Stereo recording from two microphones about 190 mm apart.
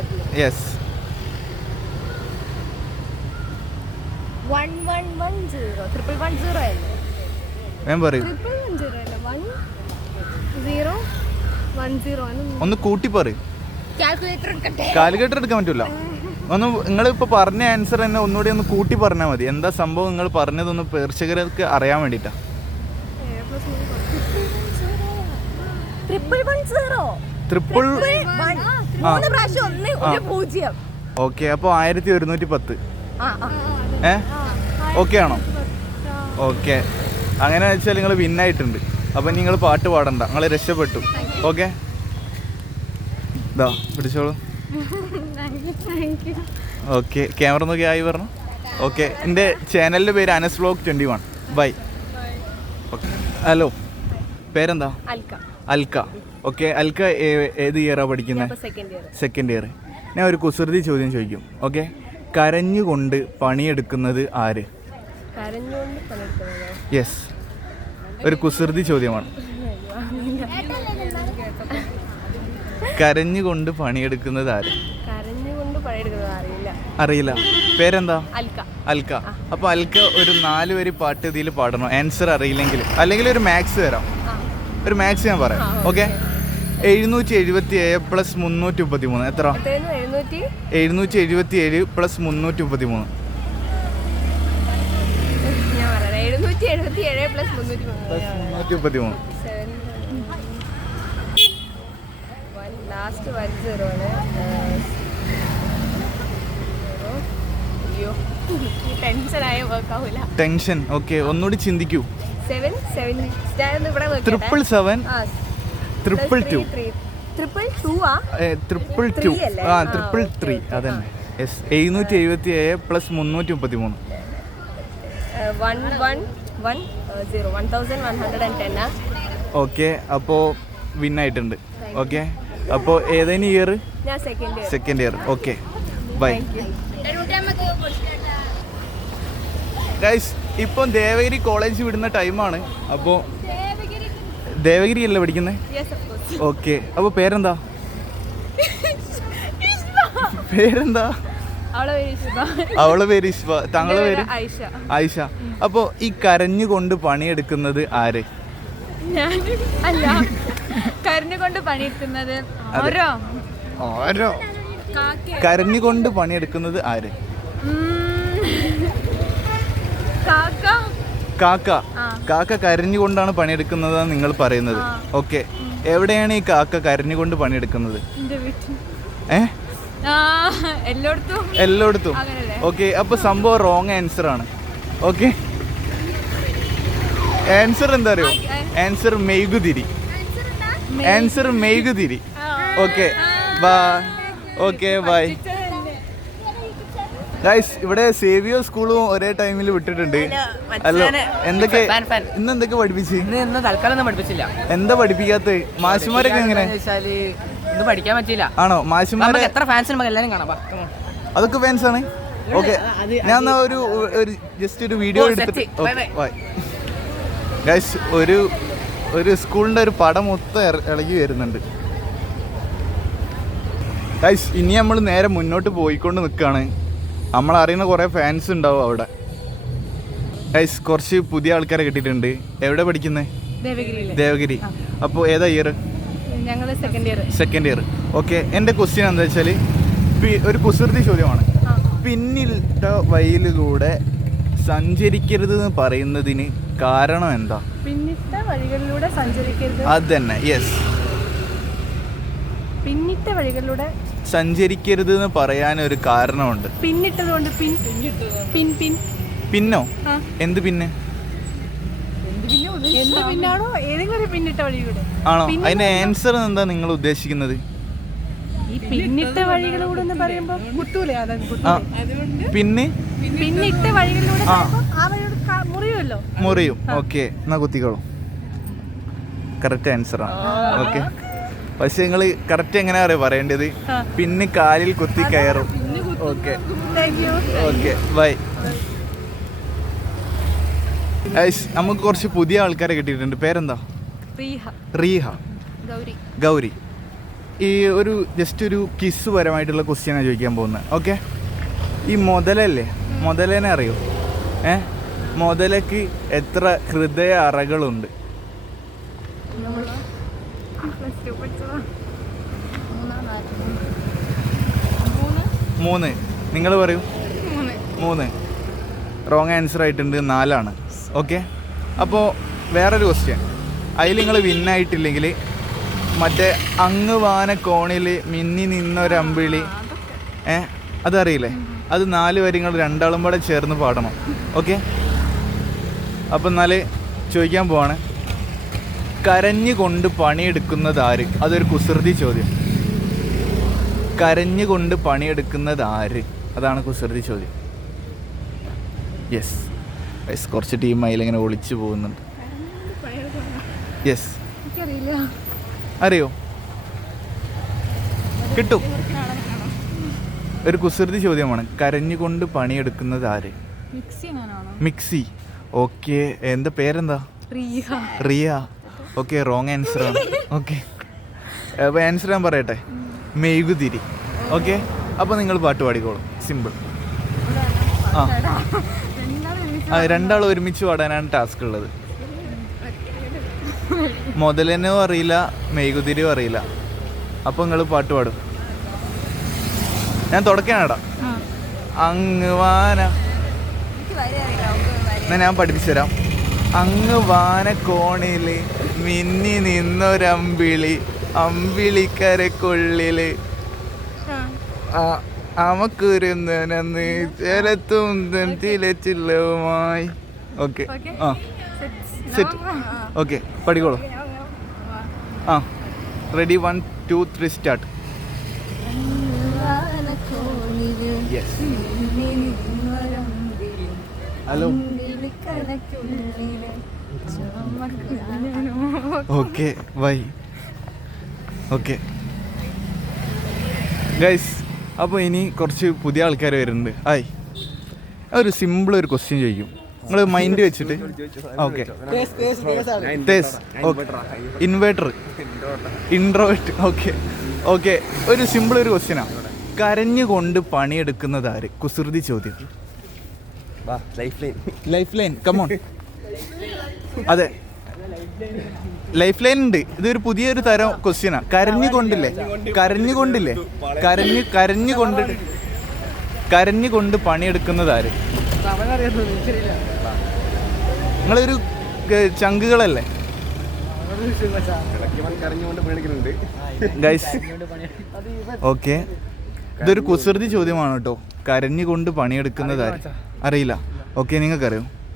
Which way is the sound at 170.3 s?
5° right (ahead or behind).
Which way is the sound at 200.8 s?
5° left (ahead or behind).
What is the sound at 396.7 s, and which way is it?
Speech, 5° left (ahead or behind).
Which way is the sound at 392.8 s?
Centre (ahead or behind).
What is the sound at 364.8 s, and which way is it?
Speech, 5° right (ahead or behind).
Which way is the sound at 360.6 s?
5° right (ahead or behind).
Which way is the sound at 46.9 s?
Centre (ahead or behind).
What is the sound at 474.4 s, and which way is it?
Speech, 10° left (ahead or behind).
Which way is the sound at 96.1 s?
5° right (ahead or behind).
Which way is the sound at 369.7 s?
5° right (ahead or behind).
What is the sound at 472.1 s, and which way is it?
Speech, 5° left (ahead or behind).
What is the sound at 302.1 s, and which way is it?
Speech, 15° right (ahead or behind).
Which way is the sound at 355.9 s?
5° right (ahead or behind).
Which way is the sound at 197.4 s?
10° left (ahead or behind).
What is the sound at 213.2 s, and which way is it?
Speech, 15° left (ahead or behind).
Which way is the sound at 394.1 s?
15° left (ahead or behind).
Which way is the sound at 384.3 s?
Centre (ahead or behind).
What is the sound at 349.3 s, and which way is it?
Speech, 5° right (ahead or behind).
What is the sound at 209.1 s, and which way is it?
Speech, 5° right (ahead or behind).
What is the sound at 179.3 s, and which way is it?
Speech, centre (ahead or behind).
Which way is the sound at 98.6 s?
10° left (ahead or behind).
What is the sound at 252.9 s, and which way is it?
Speech, 10° left (ahead or behind).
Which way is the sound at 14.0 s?
65° right (ahead or behind).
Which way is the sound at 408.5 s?
10° right (ahead or behind).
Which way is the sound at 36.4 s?
Centre (ahead or behind).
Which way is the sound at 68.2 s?
5° right (ahead or behind).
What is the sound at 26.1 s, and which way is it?
Speech, 10° right (ahead or behind).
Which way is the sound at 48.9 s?
Centre (ahead or behind).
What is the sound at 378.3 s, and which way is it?
Speech, 15° right (ahead or behind).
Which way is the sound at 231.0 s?
Centre (ahead or behind).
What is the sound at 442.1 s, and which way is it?
Speech, 30° left (ahead or behind).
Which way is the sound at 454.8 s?
30° left (ahead or behind).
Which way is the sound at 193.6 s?
5° left (ahead or behind).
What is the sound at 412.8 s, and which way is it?
Speech, 20° left (ahead or behind).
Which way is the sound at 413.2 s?
Centre (ahead or behind).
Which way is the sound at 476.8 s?
45° right (ahead or behind).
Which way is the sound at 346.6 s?
10° right (ahead or behind).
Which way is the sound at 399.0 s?
Centre (ahead or behind).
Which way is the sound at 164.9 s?
60° left (ahead or behind).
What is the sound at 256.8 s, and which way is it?
Speech, 10° left (ahead or behind).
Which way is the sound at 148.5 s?
55° left (ahead or behind).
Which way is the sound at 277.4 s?
20° right (ahead or behind).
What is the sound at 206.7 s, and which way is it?
Speech, 15° right (ahead or behind).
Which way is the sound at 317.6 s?
5° left (ahead or behind).